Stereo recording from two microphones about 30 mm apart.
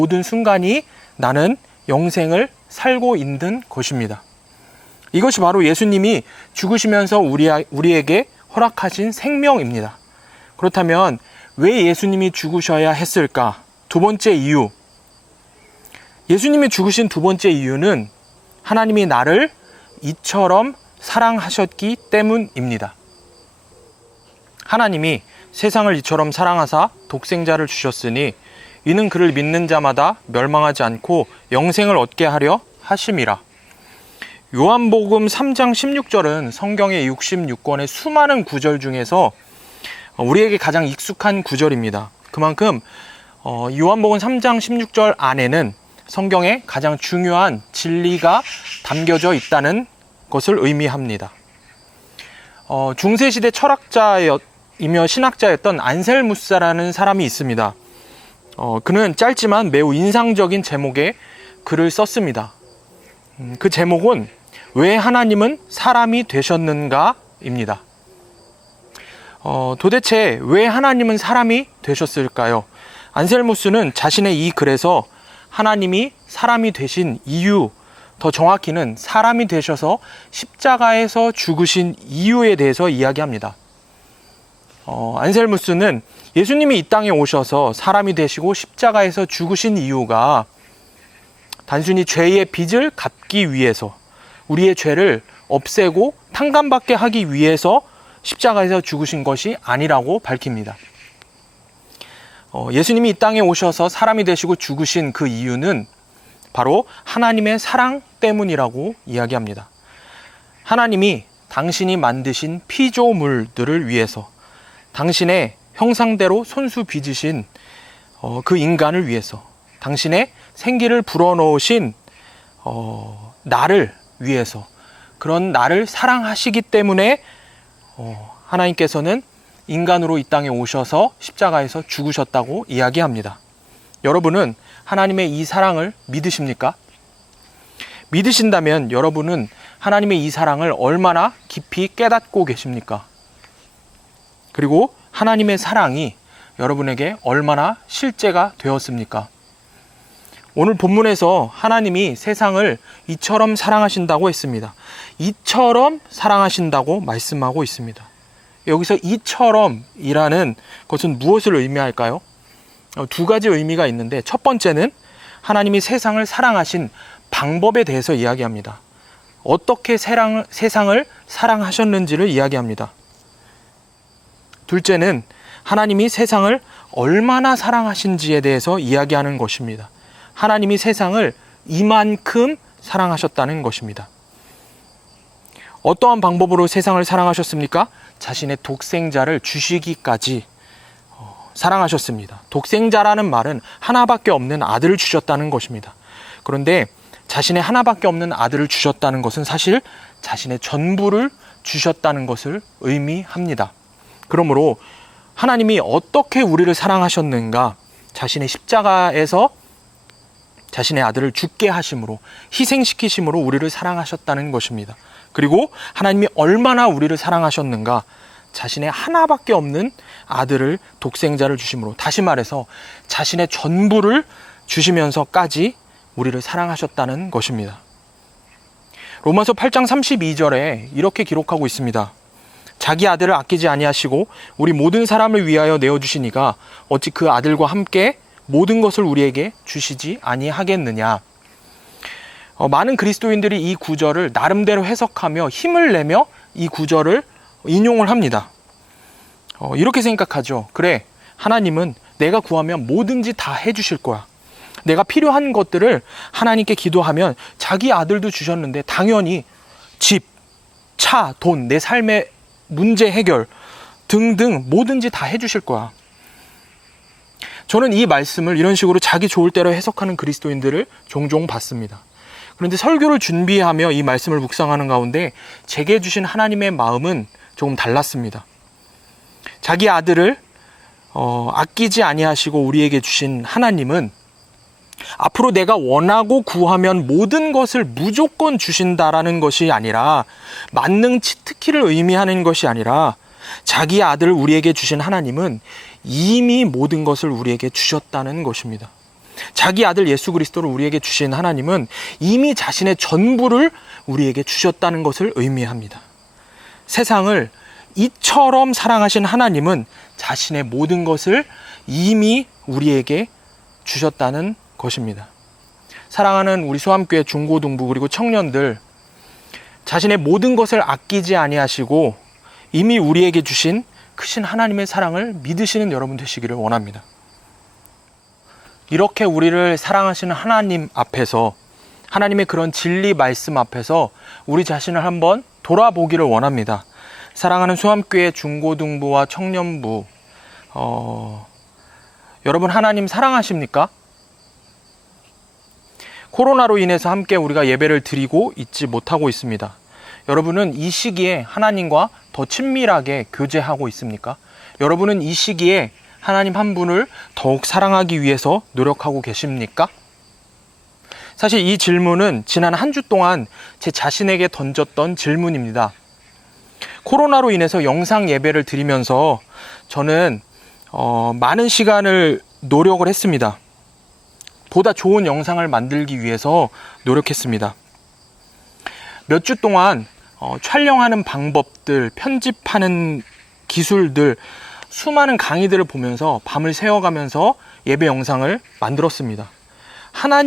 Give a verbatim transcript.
모든 순간이 나는 영생을 살고 있는 것입니다. 이것이 바로 예수님이 죽으시면서 우리, 우리에게 허락하신 생명입니다. 그렇다면 왜 예수님이 죽으셔야 했을까? 두 번째 이유. 예수님이 죽으신 두 번째 이유는 하나님이 나를 이처럼 사랑하셨기 때문입니다. 하나님이 세상을 이처럼 사랑하사 독생자를 주셨으니 이는 그를 믿는 자마다 멸망하지 않고 영생을 얻게 하려 하심이라. 요한복음 삼 장 십육 절은 성경의 육십육 권의 수많은 구절 중에서 우리에게 가장 익숙한 구절입니다. 그만큼 요한복음 삼 장 십육 절 안에는 성경에 가장 중요한 진리가 담겨져 있다는 것을 의미합니다. 어, 중세시대 철학자이며 신학자였던 안셀무스라는 사람이 있습니다. 어, 그는 짧지만 매우 인상적인 제목의 글을 썼습니다. 음, 그 제목은 왜 하나님은 사람이 되셨는가 입니다. 어, 도대체 왜 하나님은 사람이 되셨을까요? 안셀무스는 자신의 이 글에서 하나님이 사람이 되신 이유, 더 정확히는 사람이 되셔서 십자가에서 죽으신 이유에 대해서 이야기합니다. 어, 안셀무스는 예수님이 이 땅에 오셔서 사람이 되시고 십자가에서 죽으신 이유가 단순히 죄의 빚을 갚기 위해서, 우리의 죄를 없애고 탕감받게 하기 위해서 십자가에서 죽으신 것이 아니라고 밝힙니다. 어, 예수님이 이 땅에 오셔서 사람이 되시고 죽으신 그 이유는 바로 하나님의 사랑 때문이라고 이야기합니다. 하나님이 당신이 만드신 피조물들을 위해서, 당신의 형상대로 손수 빚으신 어, 그 인간을 위해서, 당신의 생기를 불어넣으신 어, 나를 위해서, 그런 나를 사랑하시기 때문에 어, 하나님께서는 인간으로 이 땅에 오셔서 십자가에서 죽으셨다고 이야기합니다. 여러분은 하나님의 이 사랑을 믿으십니까? 믿으신다면 여러분은 하나님의 이 사랑을 얼마나 깊이 깨닫고 계십니까? 그리고 하나님의 사랑이 여러분에게 얼마나 실제가 되었습니까? 오늘 본문에서 하나님이 세상을 이처럼 사랑하신다고 했습니다. 이처럼 사랑하신다고 말씀하고 있습니다. 여기서 이처럼 이라는 것은 무엇을 의미할까요? 두 가지 의미가 있는데, 첫 번째는 하나님이 세상을 사랑하신 방법에 대해서 이야기합니다. 어떻게 세상, 세상을 사랑하셨는지를 이야기합니다. 둘째는 하나님이 세상을 얼마나 사랑하신지에 대해서 이야기하는 것입니다. 하나님이 세상을 이만큼 사랑하셨다는 것입니다. 어떠한 방법으로 세상을 사랑하셨습니까? 자신의 독생자를 주시기까지 사랑하셨습니다. 독생자라는 말은 하나밖에 없는 아들을 주셨다는 것입니다. 그런데 자신의 하나밖에 없는 아들을 주셨다는 것은 사실 자신의 전부를 주셨다는 것을 의미합니다. 그러므로 하나님이 어떻게 우리를 사랑하셨는가, 자신의 십자가에서 자신의 아들을 죽게 하심으로, 희생시키심으로 우리를 사랑하셨다는 것입니다. 그리고 하나님이 얼마나 우리를 사랑하셨는가, 자신의 하나밖에 없는 아들을, 독생자를 주심으로, 다시 말해서 자신의 전부를 주시면서까지 우리를 사랑하셨다는 것입니다. 로마서 팔 장 삼십이 절에 이렇게 기록하고 있습니다. 자기 아들을 아끼지 아니하시고 우리 모든 사람을 위하여 내어주시니가 어찌 그 아들과 함께 모든 것을 우리에게 주시지 아니하겠느냐. 어, 많은 그리스도인들이 이 구절을 나름대로 해석하며 힘을 내며 이 구절을 인용을 합니다. 어, 이렇게 생각하죠. 그래, 하나님은 내가 구하면 뭐든지 다 해주실 거야. 내가 필요한 것들을 하나님께 기도하면 자기 아들도 주셨는데 당연히 집, 차, 돈, 내 삶의 문제 해결 등등 뭐든지 다 해주실 거야. 저는 이 말씀을 이런 식으로 자기 좋을 대로 해석하는 그리스도인들을 종종 봤습니다. 그런데 설교를 준비하며 이 말씀을 묵상하는 가운데 제게 주신 하나님의 마음은 조금 달랐습니다. 자기 아들을 어, 아끼지 아니하시고 우리에게 주신 하나님은 앞으로 내가 원하고 구하면 모든 것을 무조건 주신다라는 것이 아니라, 만능 치트키를 의미하는 것이 아니라, 자기 아들을 우리에게 주신 하나님은 이미 모든 것을 우리에게 주셨다는 것입니다. 자기 아들 예수 그리스도를 우리에게 주신 하나님은 이미 자신의 전부를 우리에게 주셨다는 것을 의미합니다. 세상을 이처럼 사랑하신 하나님은 자신의 모든 것을 이미 우리에게 주셨다는 것입니다. 사랑하는 우리 수암교회 중고등부 그리고 청년들, 자신의 모든 것을 아끼지 아니하시고 이미 우리에게 주신 크신 하나님의 사랑을 믿으시는 여러분 되시기를 원합니다. 이렇게 우리를 사랑하시는 하나님 앞에서, 하나님의 그런 진리 말씀 앞에서 우리 자신을 한번 돌아보기를 원합니다. 사랑하는 수암교회 중고등부와 청년부, 어, 여러분 하나님 사랑하십니까? 코로나로 인해서 함께 우리가 예배를 드리고 있지 못하고 있습니다. 여러분은 이 시기에 하나님과 더 친밀하게 교제하고 있습니까? 여러분은 이 시기에 하나님 한 분을 더욱 사랑하기 위해서 노력하고 계십니까? 사실 이 질문은 지난 한 주 동안 제 자신에게 던졌던 질문입니다. 코로나로 인해서 영상 예배를 드리면서 저는 어, 많은 시간을 노력을 했습니다. 보다 좋은 영상을 만들기 위해서 노력했습니다. 몇 주 동안 어, 촬영하는 방법들, 편집하는 기술들, 수많은 강의들을 보면서 밤을 새워가면서 예배 영상을 만들었습니다. 하나님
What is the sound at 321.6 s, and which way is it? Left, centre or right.
Speech, centre.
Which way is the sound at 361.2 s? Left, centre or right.
Centre.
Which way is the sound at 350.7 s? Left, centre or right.
Centre.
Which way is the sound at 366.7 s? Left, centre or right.
Centre.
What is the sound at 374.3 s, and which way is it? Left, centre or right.
Cricket, left.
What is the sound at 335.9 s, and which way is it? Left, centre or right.
Speech, centre.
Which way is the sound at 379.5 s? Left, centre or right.
Centre.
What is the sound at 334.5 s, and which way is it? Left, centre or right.
Speech, centre.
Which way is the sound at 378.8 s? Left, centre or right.
Centre.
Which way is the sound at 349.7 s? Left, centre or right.
Centre.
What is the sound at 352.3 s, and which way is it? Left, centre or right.
Speech, centre.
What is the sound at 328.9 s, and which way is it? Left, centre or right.
Speech, centre.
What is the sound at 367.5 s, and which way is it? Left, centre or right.
Speech, centre.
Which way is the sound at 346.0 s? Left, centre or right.
Centre.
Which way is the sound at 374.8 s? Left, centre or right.
Centre.